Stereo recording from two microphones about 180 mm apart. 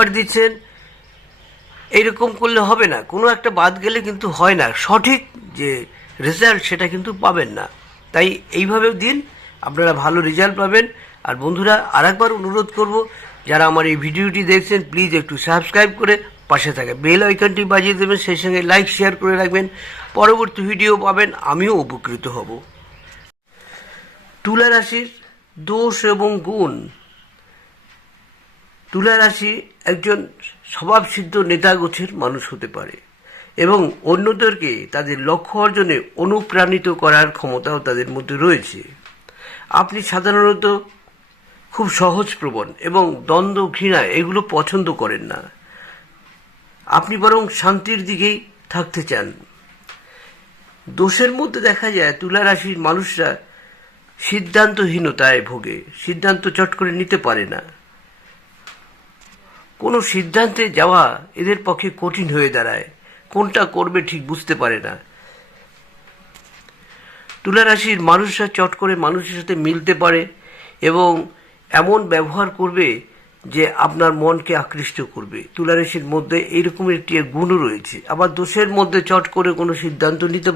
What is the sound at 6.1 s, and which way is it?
A man's voice, centre (ahead or behind).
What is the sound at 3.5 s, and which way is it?
A man's voice, centre (ahead or behind).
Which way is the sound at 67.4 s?
Centre (ahead or behind).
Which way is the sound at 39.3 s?
10° left (ahead or behind).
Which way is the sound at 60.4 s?
10° left (ahead or behind).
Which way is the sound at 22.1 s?
10° right (ahead or behind).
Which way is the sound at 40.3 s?
15° left (ahead or behind).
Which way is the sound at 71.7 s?
10° left (ahead or behind).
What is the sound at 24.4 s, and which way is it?
Speech, 20° left (ahead or behind).